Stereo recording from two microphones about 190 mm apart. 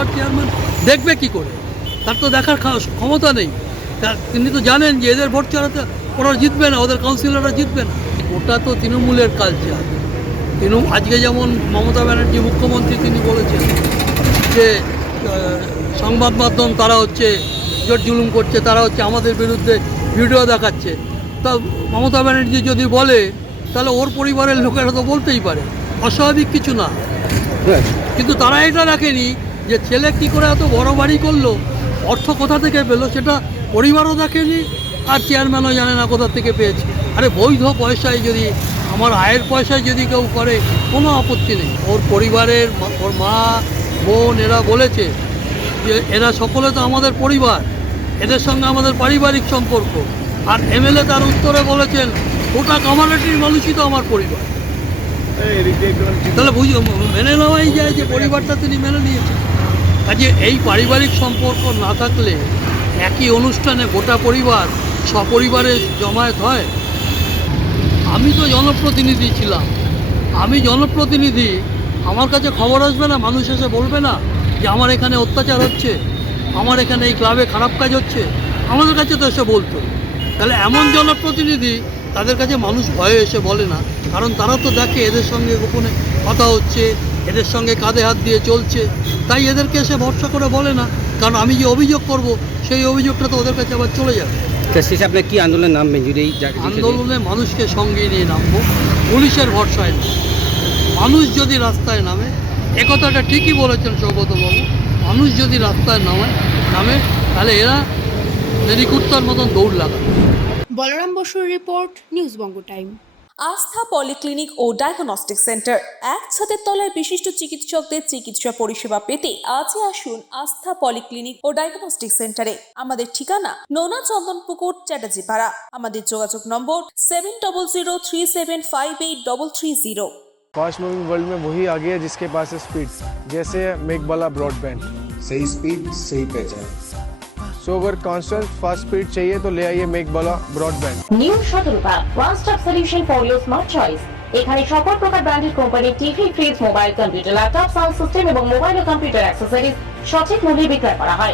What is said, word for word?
Chairman দেখবে কি করে? তার তো দেখার ক্ষমতা নেই। তিনি তো জানেন যে এদের ভোট ছাড়াতে ওরা জিতবে না, ওদের কাউন্সিলররা জিতবে না। ওটা তো তৃণমূলের কালচার। তৃণমূল আজকে যেমন মমতা ব্যানার্জি মুখ্যমন্ত্রী তিনি বলেছেন যে সংবাদ মাধ্যম তারা হচ্ছে জোর জুলুম করছে, তারা হচ্ছে আমাদের বিরুদ্ধে ভিডিও দেখাচ্ছে। তা মমতা ব্যানার্জি যদি বলে তাহলে ওর পরিবারের লোকেরা তো বলতেই পারে, অস্বাভাবিক কিছু না। কিন্তু তারা এটা রাখেনি যে ছেলে কী করে এত বড় বাড়ি করলো, অর্থ কোথা থেকে পেলো সেটা পরিবারও দেখেনি, আর চেয়ারম্যানও জানে না কোথা থেকে পেয়েছে। আরে বৈধ পয়সায় যদি, আমার আয়ের পয়সায় যদি কেউ করে কোনো আপত্তি নেই। ওর পরিবারের ওর মা বোন এরা বলেছে যে এরা সকলে তো আমাদের পরিবার, এদের সঙ্গে আমাদের পারিবারিক সম্পর্ক। আর এমএলএ তার উত্তরে বলেছেন গোটা কমিউনিটির মানুষই তো আমার পরিবার। তাহলে বুঝ মেনে নেওয়াই যায় যে পরিবারটা তিনি মেনে নিয়েছেন। কাজে এই পারিবারিক সম্পর্ক না থাকলে একই অনুষ্ঠানে গোটা পরিবার সপরিবারে জমায়েত হয়। আমি তো জনপ্রতিনিধি ছিলাম, আমি জনপ্রতিনিধি, আমার কাছে খবর আসবে না? মানুষ এসে বলবে না যে আমার এখানে অত্যাচার হচ্ছে, আমার এখানে এই ক্লাবে খারাপ কাজ হচ্ছে? আমাদের কাছে তো এসে বলতো। তাহলে এমন জনপ্রতিনিধি, তাদের কাছে মানুষ ভয়ে এসে বলে না, কারণ তারা তো দেখে এদের সঙ্গে গোপনে কথা হচ্ছে, এদের সঙ্গে কাঁধে হাত দিয়ে চলছে, তাই এদেরকে এসে ভরসা করে বলে না। কারণ আমি যে অভিযোগ করব সেই অভিযোগটা তো ওদের কাছে আবার চলে যাবে। শেষে আপনি কী আন্দোলনে নামবেন? যদি এই আন্দোলনে মানুষকে সঙ্গে নিয়ে নামবো, পুলিশের ভরসায় না। মানুষ যদি রাস্তায় নামে, একথাটা ঠিকই বলেছেন সৌগতবাবু, মানুষ যদি রাস্তায় নামে নামে তাহলে এরা নেরিকুত্তার মতন দৌড় লাগাবে। বলরাম বসুর রিপোর্ট, নিউজ বঙ্গ টাইম। আস্থা পলিক্লিনিক ও ডায়াগনস্টিক সেন্টার, এক ছাদের তলায় বিশিষ্ট চিকিৎসকদের চিকিৎসা পরিষেবা পেতে আজই আসুন আস্থা পলিক্লিনিক ও ডায়াগনস্টিক সেন্টারে। আমাদের ঠিকানা নোনা চন্দনপুকুর, চ্যাটার্জিপাড়া। আমাদের যোগাযোগ নম্বর seven double zero three seven five eight double three zero. Fast moving world में वही आगे है जिसके पास है स्पीड, जैसे मेघबाला ब्रॉडबैंड। सही स्पीड, सही पहचान। सो अगर कॉन्स्टेंट फास्ट स्पीड चाहिए तो ले आइए Meghbala broadband. New Shatarupa, one stop solution for your smart choice. এখানে সকল প্রকার ব্র্যান্ডেড কোম্পানির TV, fridge, mobile, computer, laptop, sound system এবং মোবাইল ও কম্পিউটার অ্যাক্সেসরিজ সঠিক মূল্যে বিক্রয় করা হয়।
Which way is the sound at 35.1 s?
10° left (ahead or behind).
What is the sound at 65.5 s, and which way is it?
Speech, 5° left (ahead or behind).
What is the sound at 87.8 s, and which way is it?
Speech, centre (ahead or behind).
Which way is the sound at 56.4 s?
Centre (ahead or behind).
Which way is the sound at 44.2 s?
5° left (ahead or behind).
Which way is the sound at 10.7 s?
5° left (ahead or behind).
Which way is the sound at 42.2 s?
5° left (ahead or behind).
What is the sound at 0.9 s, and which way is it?
A man's voice, 5° left (ahead or behind).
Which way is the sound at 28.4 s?
10° left (ahead or behind).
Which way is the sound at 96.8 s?
5° left (ahead or behind).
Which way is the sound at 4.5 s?
5° left (ahead or behind).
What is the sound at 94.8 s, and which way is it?
Speech, 65° right (ahead or behind).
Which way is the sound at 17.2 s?
5° left (ahead or behind).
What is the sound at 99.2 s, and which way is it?
Speech, 5° left (ahead or behind).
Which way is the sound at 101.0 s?
5° left (ahead or behind).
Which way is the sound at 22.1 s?
5° left (ahead or behind).